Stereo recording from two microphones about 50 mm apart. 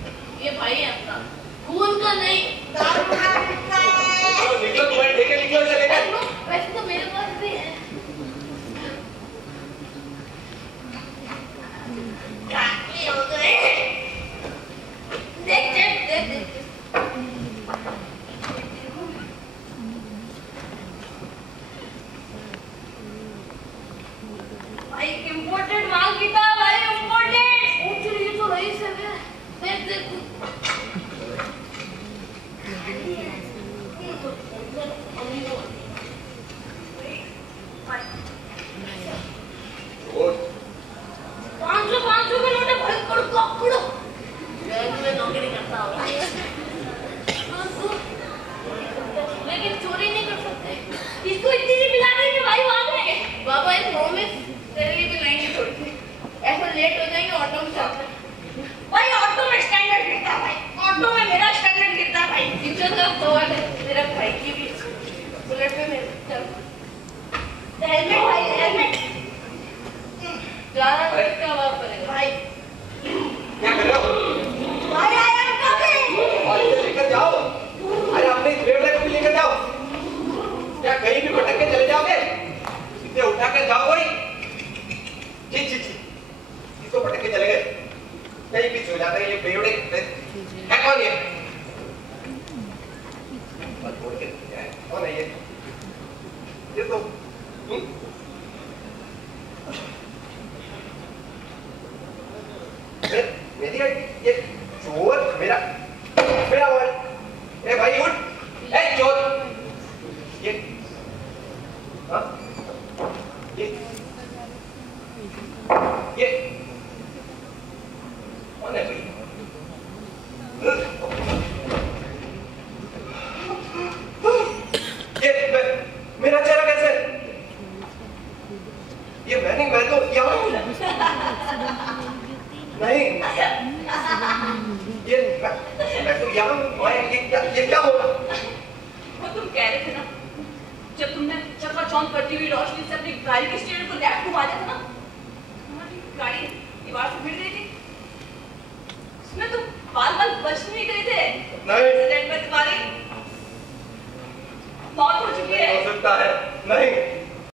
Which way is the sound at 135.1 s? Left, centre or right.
Centre.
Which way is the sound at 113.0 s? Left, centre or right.
Left.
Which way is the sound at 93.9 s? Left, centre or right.
Centre.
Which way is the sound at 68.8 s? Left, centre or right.
Centre.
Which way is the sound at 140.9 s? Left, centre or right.
Centre.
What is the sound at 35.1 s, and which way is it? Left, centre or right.
Train, centre.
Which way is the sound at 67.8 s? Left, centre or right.
Centre.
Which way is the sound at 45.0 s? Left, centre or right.
Centre.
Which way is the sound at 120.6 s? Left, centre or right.
Centre.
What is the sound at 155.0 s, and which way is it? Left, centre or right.
A woman's voice, centre.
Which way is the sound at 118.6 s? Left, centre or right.
Centre.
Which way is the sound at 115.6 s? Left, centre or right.
Centre.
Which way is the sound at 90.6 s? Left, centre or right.
Centre.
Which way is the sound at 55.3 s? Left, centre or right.
Centre.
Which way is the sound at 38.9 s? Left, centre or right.
Centre.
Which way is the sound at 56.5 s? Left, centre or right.
Centre.